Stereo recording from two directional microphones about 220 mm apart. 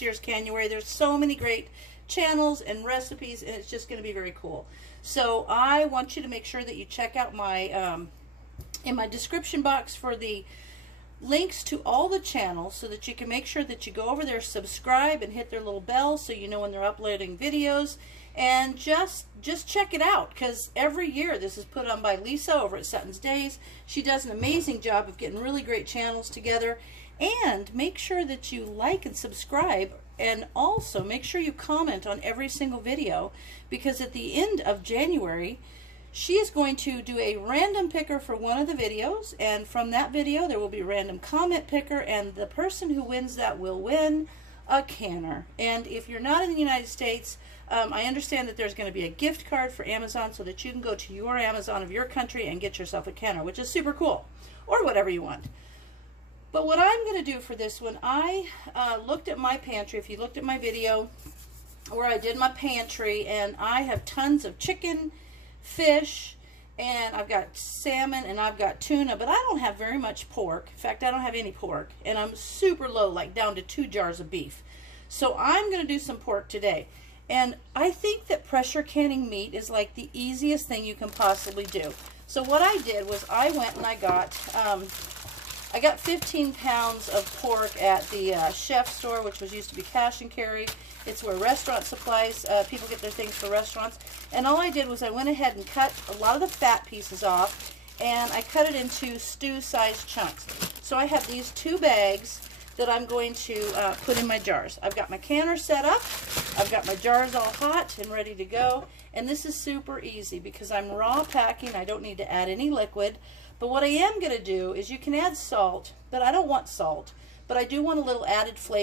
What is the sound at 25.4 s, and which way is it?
A woman's voice, 40° right (ahead or behind).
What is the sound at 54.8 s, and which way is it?
A woman's voice, 40° right (ahead or behind).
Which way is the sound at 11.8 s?
40° right (ahead or behind).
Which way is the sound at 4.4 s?
35° right (ahead or behind).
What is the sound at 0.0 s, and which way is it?
A woman's voice, 35° right (ahead or behind).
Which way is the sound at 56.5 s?
35° right (ahead or behind).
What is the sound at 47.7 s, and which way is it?
A woman's voice, 35° right (ahead or behind).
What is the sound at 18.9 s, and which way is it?
A woman's voice, 35° right (ahead or behind).